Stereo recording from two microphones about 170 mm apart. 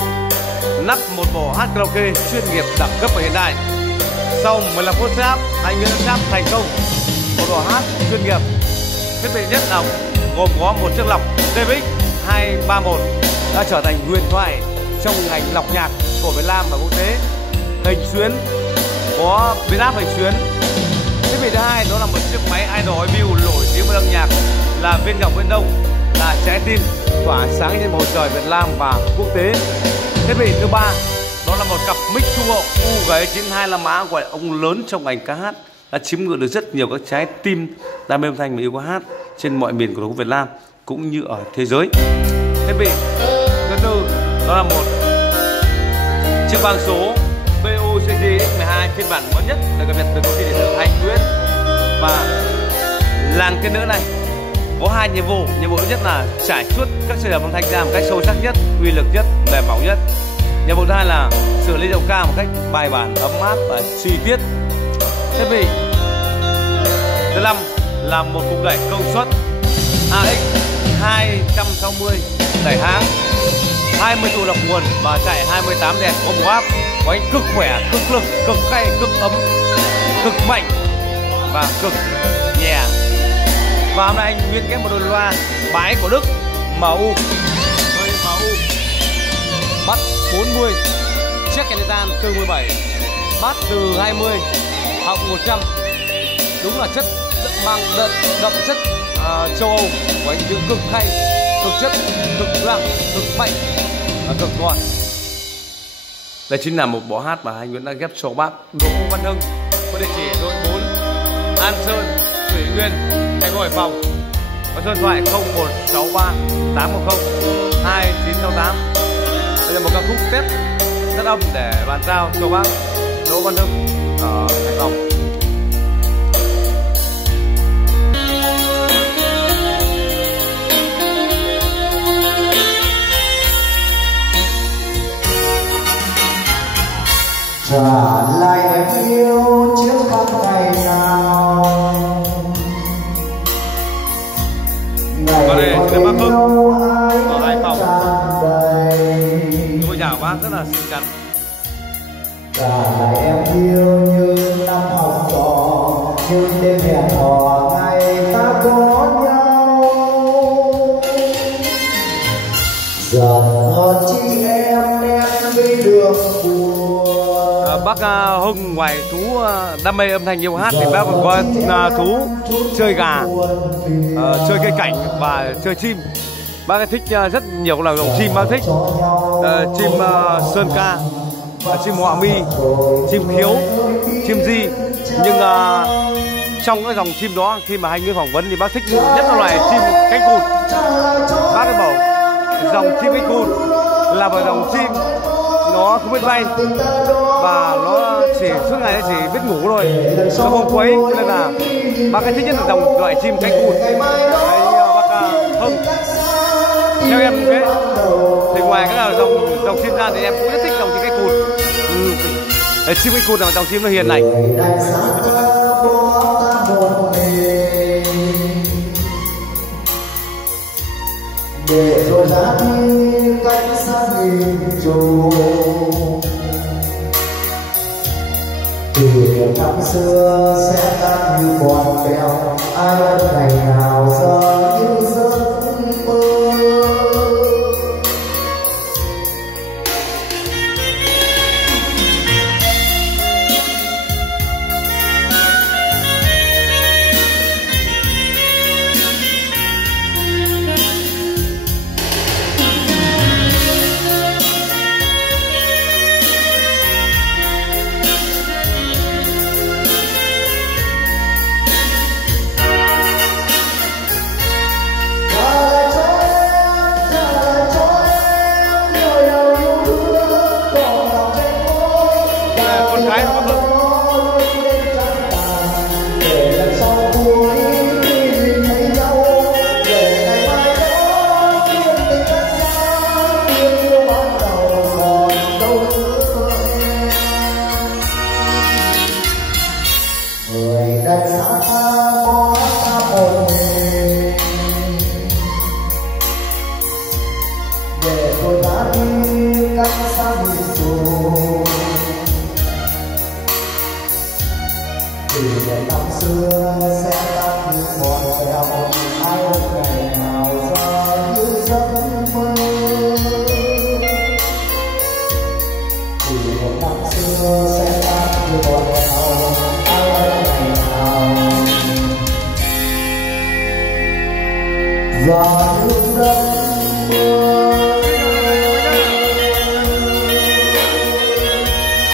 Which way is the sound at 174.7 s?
5° left (ahead or behind).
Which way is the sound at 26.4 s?
15° left (ahead or behind).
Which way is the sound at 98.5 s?
5° right (ahead or behind).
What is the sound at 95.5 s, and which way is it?
Music, 5° right (ahead or behind).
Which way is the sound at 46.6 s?
Centre (ahead or behind).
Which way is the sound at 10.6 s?
Centre (ahead or behind).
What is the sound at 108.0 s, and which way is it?
Music, 5° right (ahead or behind).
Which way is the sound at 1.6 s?
10° left (ahead or behind).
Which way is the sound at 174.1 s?
20° left (ahead or behind).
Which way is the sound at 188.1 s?
15° left (ahead or behind).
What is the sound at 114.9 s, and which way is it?
Speech, 10° right (ahead or behind).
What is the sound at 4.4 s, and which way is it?
Music, centre (ahead or behind).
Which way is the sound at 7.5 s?
15° left (ahead or behind).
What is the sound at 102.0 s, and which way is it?
Speech, 10° right (ahead or behind).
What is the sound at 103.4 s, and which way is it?
Music, 10° right (ahead or behind).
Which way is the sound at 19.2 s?
5° left (ahead or behind).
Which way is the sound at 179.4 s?
20° right (ahead or behind).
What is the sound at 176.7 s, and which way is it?
Speech, 15° right (ahead or behind).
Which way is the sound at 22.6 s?
Centre (ahead or behind).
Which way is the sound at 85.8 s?
Centre (ahead or behind).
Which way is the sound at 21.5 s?
20° left (ahead or behind).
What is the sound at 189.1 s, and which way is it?
Speech, 5° right (ahead or behind).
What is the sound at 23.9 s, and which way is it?
Music, 5° right (ahead or behind).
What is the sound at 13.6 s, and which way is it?
Speech, 15° left (ahead or behind).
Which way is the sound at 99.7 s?
5° right (ahead or behind).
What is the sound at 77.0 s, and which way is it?
Speech, 10° left (ahead or behind).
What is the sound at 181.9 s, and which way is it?
Speech, 20° left (ahead or behind).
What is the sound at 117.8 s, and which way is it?
Speech, 10° right (ahead or behind).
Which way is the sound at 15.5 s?
15° left (ahead or behind).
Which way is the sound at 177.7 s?
5° right (ahead or behind).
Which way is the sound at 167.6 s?
10° right (ahead or behind).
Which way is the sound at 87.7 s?
Centre (ahead or behind).